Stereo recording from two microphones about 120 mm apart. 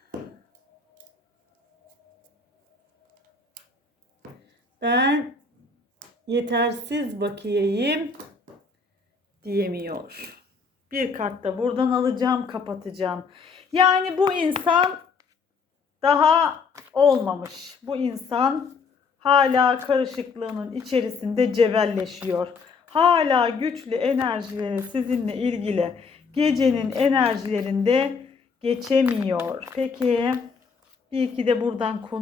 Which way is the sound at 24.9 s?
60° right (ahead or behind).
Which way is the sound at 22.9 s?
50° right (ahead or behind).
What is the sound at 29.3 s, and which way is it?
Speech, 25° right (ahead or behind).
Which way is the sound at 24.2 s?
40° right (ahead or behind).